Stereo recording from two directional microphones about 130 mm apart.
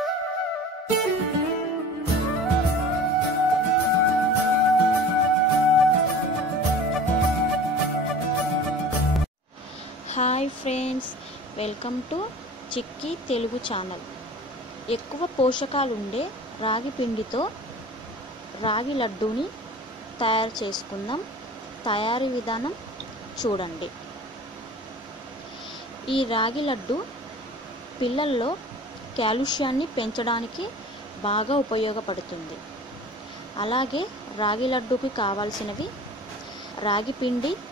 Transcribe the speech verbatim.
Hi friends, welcome to chikki Telugu channel. ఎక్కువ పోషకాలు ఉండే రాగి పిండితో రాగి లడ్డూని తయారు చేసుకుందాం. తయారీ విధానం చూడండి. ఈ రాగి లడ్డు పిల్లల్లో కాల్షియాన్ని పెంచడానికి బాగా ఉపయోగపడుతుంది. అలాగే రాగి లడ్డూకి కావాల్సినవి రాగి పిండి,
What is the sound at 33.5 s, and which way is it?
Speech, 40° left (ahead or behind).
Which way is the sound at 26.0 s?
45° left (ahead or behind).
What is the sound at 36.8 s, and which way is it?
Speech, 40° left (ahead or behind).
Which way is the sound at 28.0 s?
45° left (ahead or behind).